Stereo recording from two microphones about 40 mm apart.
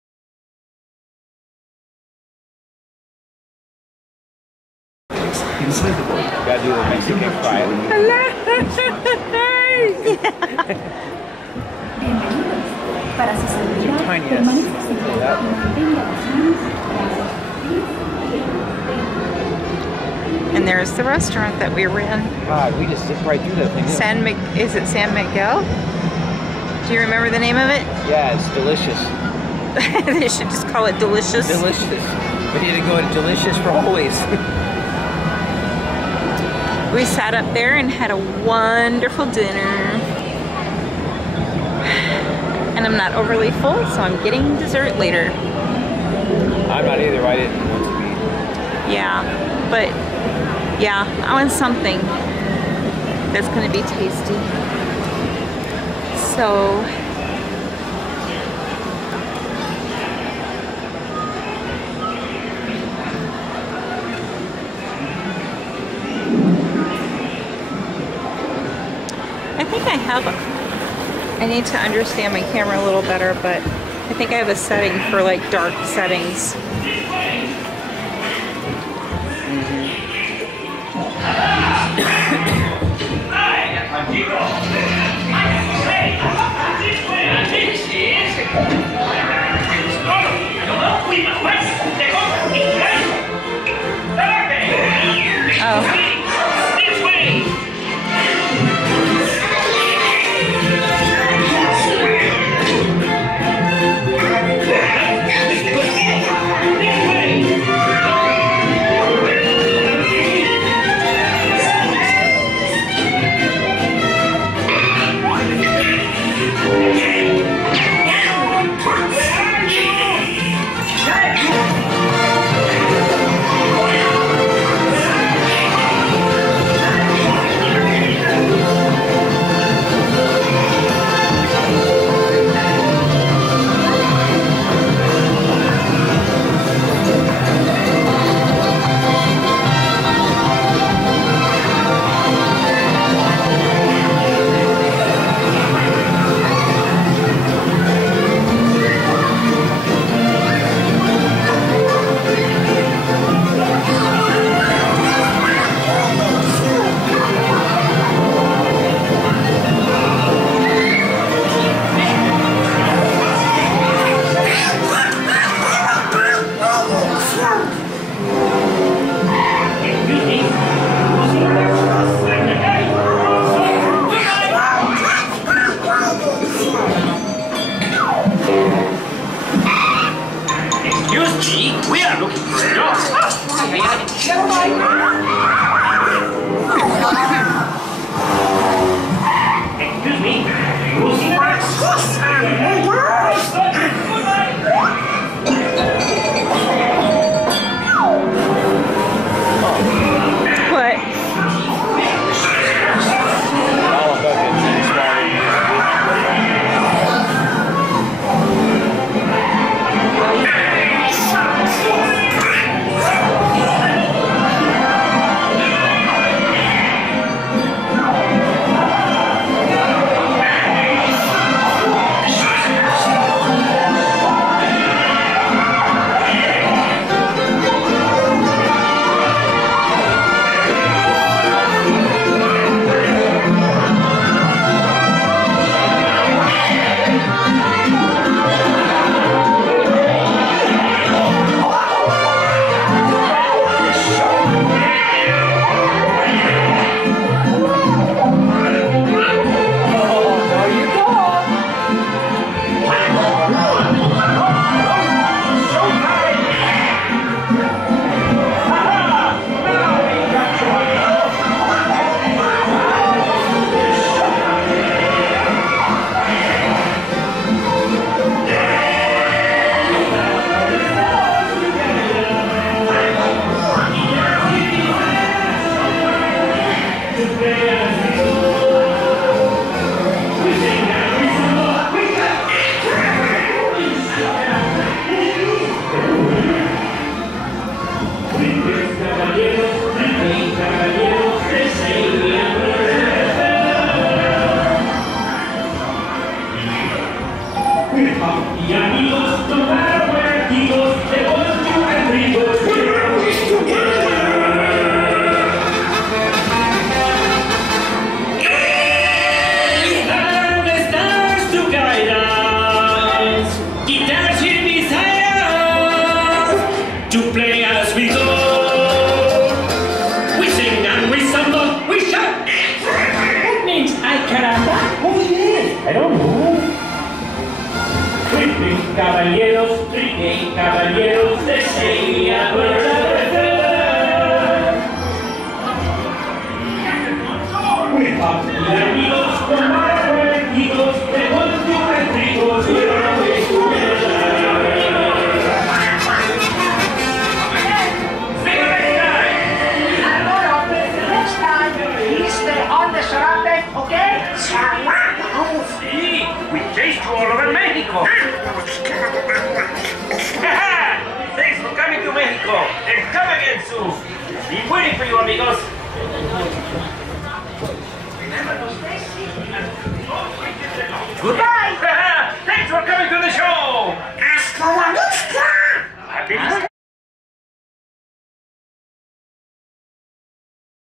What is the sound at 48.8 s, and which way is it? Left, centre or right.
Vehicle, centre.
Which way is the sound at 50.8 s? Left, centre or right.
Centre.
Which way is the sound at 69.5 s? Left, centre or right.
Centre.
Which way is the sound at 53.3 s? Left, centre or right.
Centre.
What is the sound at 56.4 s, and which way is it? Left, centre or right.
Speech, right.